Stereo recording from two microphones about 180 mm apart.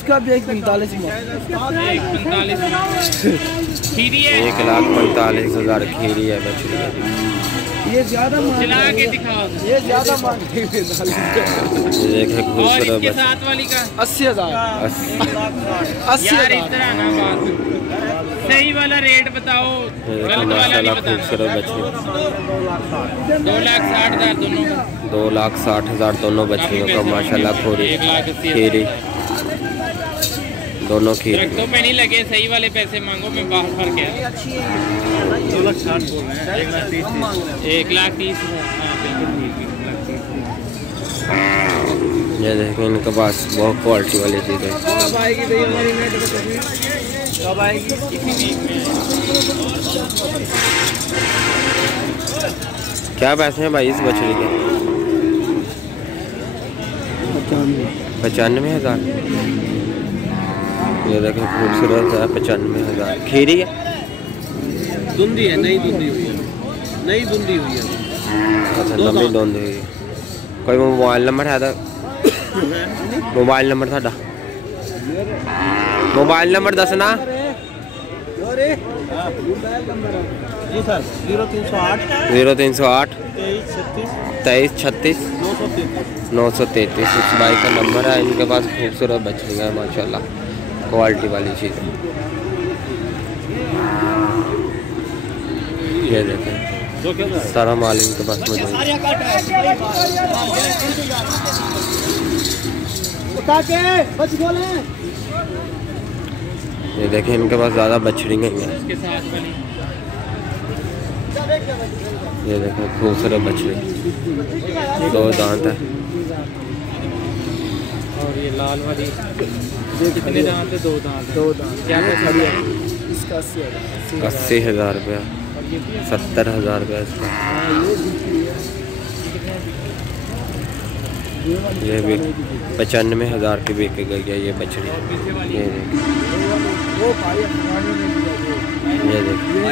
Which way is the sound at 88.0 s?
15° right (ahead or behind).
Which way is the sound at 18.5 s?
70° right (ahead or behind).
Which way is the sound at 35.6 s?
65° right (ahead or behind).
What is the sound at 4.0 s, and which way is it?
Speech, 75° right (ahead or behind).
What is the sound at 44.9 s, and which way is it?
Speech, 65° right (ahead or behind).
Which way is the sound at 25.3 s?
10° right (ahead or behind).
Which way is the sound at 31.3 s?
55° right (ahead or behind).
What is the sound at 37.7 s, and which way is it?
Speech, 45° right (ahead or behind).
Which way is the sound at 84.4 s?
5° right (ahead or behind).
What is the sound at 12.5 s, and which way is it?
Speech, 60° right (ahead or behind).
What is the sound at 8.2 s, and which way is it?
Speech, 65° right (ahead or behind).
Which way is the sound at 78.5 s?
45° left (ahead or behind).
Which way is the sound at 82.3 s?
5° right (ahead or behind).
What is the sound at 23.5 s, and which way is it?
Speech, 60° right (ahead or behind).